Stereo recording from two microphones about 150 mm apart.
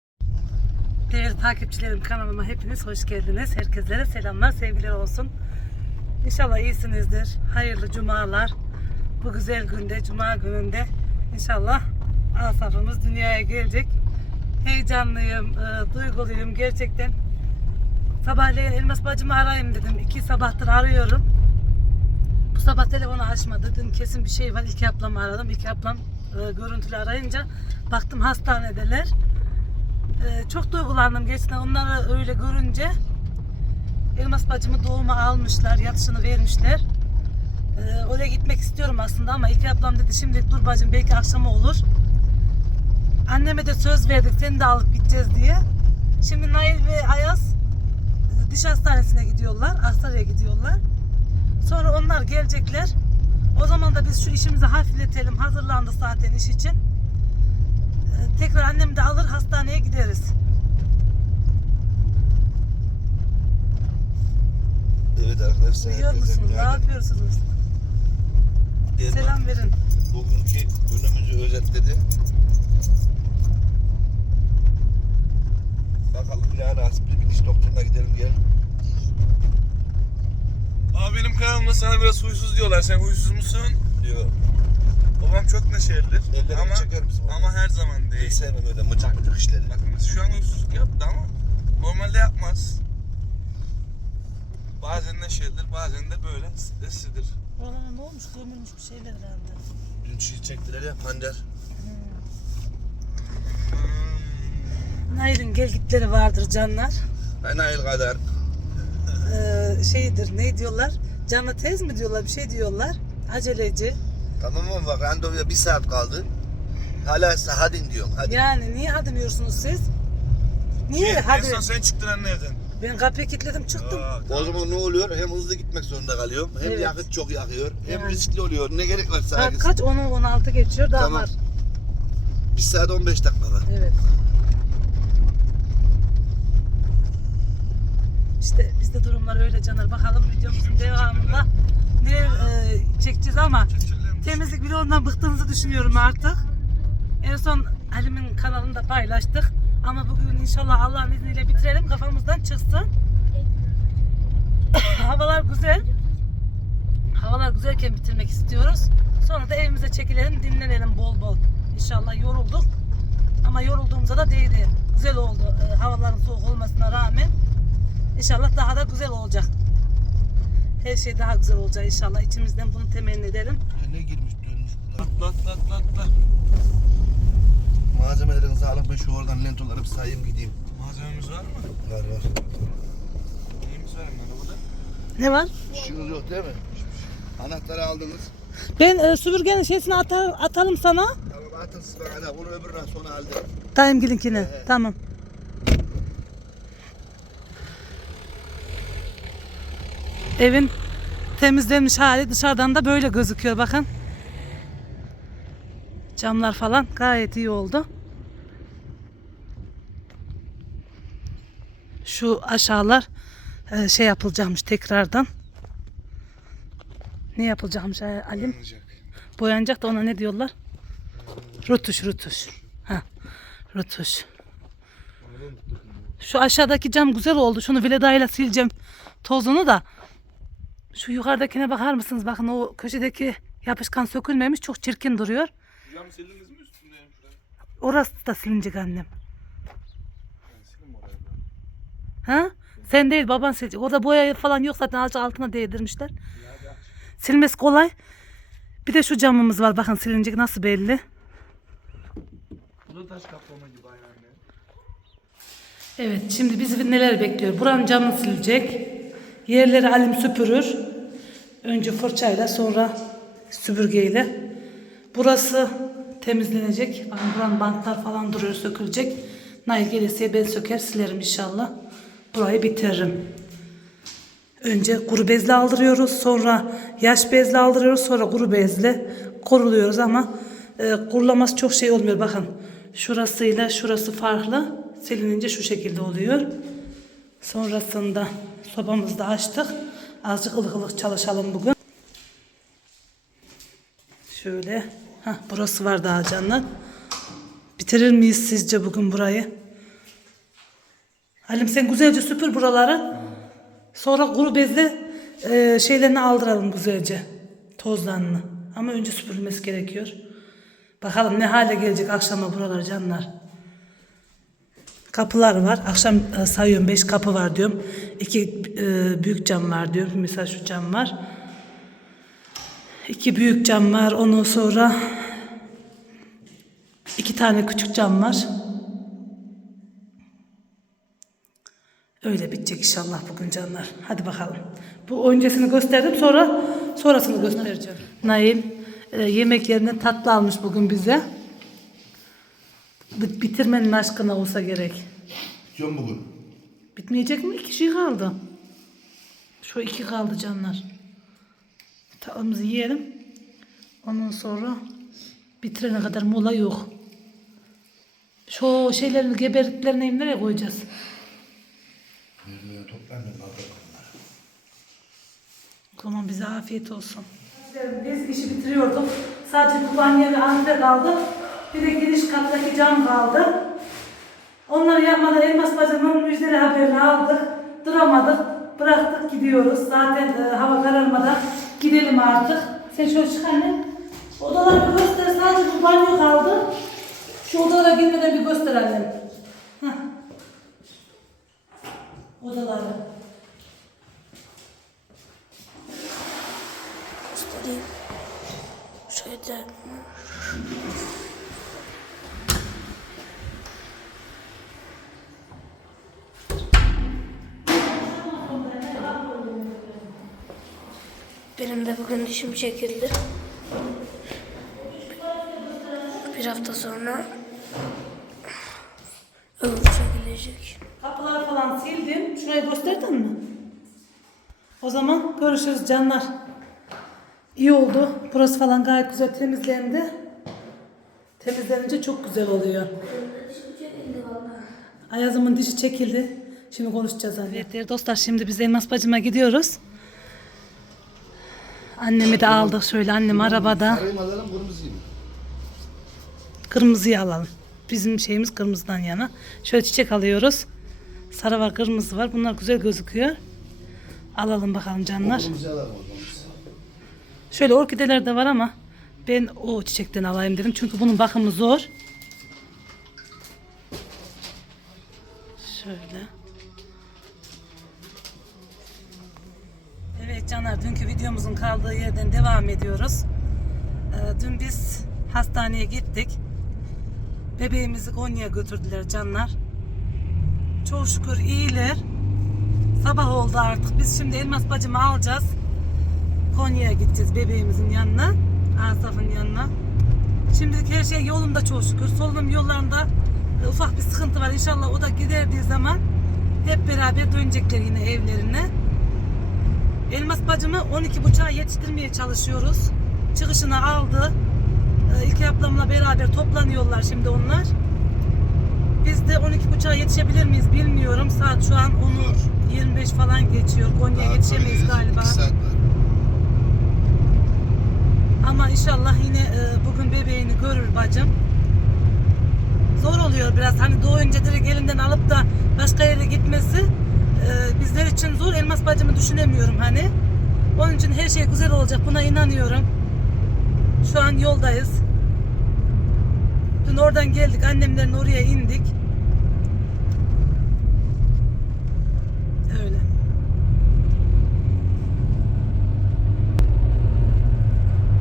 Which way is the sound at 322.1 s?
10° left (ahead or behind).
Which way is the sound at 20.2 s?
10° right (ahead or behind).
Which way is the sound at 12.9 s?
10° right (ahead or behind).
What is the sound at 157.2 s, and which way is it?
Speech, 5° right (ahead or behind).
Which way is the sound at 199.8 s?
55° left (ahead or behind).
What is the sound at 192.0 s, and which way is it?
Speech, 15° left (ahead or behind).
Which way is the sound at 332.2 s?
15° left (ahead or behind).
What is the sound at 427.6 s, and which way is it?
A woman's voice, 60° left (ahead or behind).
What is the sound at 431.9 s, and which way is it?
A woman's voice, 30° left (ahead or behind).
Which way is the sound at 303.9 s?
25° left (ahead or behind).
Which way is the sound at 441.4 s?
25° left (ahead or behind).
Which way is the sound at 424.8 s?
50° left (ahead or behind).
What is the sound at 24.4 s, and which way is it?
Speech, 10° right (ahead or behind).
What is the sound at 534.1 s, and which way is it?
Speech, centre (ahead or behind).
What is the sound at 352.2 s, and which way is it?
A woman's voice, 5° left (ahead or behind).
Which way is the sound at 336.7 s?
Centre (ahead or behind).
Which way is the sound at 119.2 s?
20° right (ahead or behind).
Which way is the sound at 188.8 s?
40° left (ahead or behind).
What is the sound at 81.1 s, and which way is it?
Speech, 5° left (ahead or behind).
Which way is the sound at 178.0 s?
90° left.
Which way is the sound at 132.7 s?
45° left (ahead or behind).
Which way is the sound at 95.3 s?
Centre (ahead or behind).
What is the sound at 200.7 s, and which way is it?
Vehicle, 40° left (ahead or behind).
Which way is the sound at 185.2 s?
25° left (ahead or behind).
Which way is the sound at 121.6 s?
20° left (ahead or behind).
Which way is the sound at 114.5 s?
30° left (ahead or behind).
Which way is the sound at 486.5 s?
10° right (ahead or behind).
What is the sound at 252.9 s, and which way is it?
Speech, 20° right (ahead or behind).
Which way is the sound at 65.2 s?
35° left (ahead or behind).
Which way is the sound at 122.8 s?
20° right (ahead or behind).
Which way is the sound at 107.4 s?
40° left (ahead or behind).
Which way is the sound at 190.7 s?
50° left (ahead or behind).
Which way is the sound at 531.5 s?
10° right (ahead or behind).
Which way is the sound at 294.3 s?
15° left (ahead or behind).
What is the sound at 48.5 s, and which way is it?
A man's voice, 15° right (ahead or behind).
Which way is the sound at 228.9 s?
Centre (ahead or behind).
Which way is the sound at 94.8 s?
5° right (ahead or behind).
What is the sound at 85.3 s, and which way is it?
Speech, 20° left (ahead or behind).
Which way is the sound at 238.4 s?
5° left (ahead or behind).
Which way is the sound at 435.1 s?
35° left (ahead or behind).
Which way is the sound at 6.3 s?
Centre (ahead or behind).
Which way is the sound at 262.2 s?
20° left (ahead or behind).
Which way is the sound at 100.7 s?
40° left (ahead or behind).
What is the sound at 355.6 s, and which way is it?
Speech, 5° left (ahead or behind).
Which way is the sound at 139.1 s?
5° right (ahead or behind).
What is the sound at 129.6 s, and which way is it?
Speech, 15° right (ahead or behind).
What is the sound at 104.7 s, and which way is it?
Speech, 10° right (ahead or behind).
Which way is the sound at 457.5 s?
15° left (ahead or behind).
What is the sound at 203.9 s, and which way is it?
Vehicle, 50° right (ahead or behind).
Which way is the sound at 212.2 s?
15° left (ahead or behind).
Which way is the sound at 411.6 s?
Centre (ahead or behind).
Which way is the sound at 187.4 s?
80° left.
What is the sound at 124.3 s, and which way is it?
Speech, 50° left (ahead or behind).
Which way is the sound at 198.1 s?
45° left (ahead or behind).